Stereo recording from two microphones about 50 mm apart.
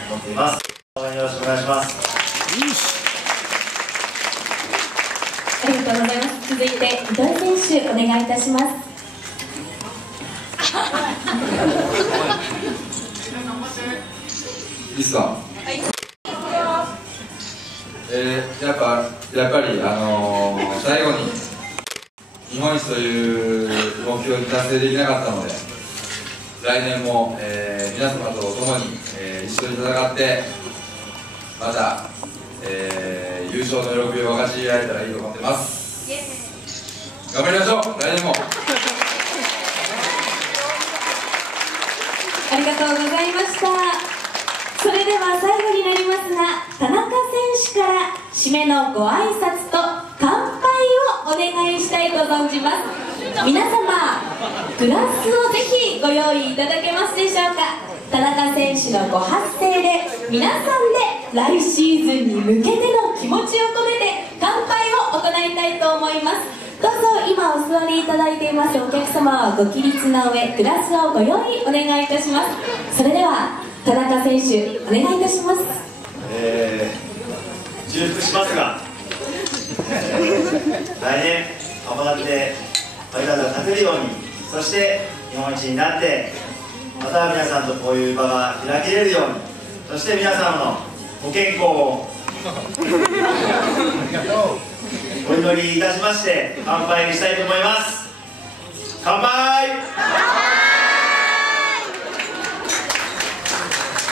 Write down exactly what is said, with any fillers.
思っています。応援よろしくお願いします。ありがとうございます。続いて糸井選手お願いいたします。いいですか。はい。えー、やっぱやっぱりあのー、最後に日本一という目標に達成できなかったので、来年も、えー、皆様と共に、えー、一緒に戦ってまた、えー、優勝の喜びを分かち合えたらいいと思ってます。頑張りましょう、来年も。ありがとうございました。それでは最後になりますが、田中選手から締めのご挨拶と乾杯をお願いしたいと存じます。皆様、グラスをぜひご用意いただけますでしょうか。田中選手のご発声で皆さんで来シーズンに向けての気持ちを込めて乾杯を行いたいと思います。どうぞ今お座りいただいていますお客様はご起立の上、グラスをご用意お願いいたします。それでは田中選手お願いいたします。えー、重複しますが、えー、来年頑張ってファイターズが勝てるように、そして日本一になってまた皆さんとこういう場が開けれるように、そして皆さんのご健康をお祈りいたしまして乾杯にしたいと思います。乾杯。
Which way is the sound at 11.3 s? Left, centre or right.
Centre.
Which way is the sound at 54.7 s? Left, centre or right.
Right.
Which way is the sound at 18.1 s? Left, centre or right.
Centre.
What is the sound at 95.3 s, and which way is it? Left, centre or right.
A man's voice, centre.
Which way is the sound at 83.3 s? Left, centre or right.
Right.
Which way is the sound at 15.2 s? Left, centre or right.
Centre.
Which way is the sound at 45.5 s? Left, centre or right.
Right.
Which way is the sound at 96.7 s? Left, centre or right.
Right.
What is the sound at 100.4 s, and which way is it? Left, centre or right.
Crowd, right.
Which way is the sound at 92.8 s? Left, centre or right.
Right.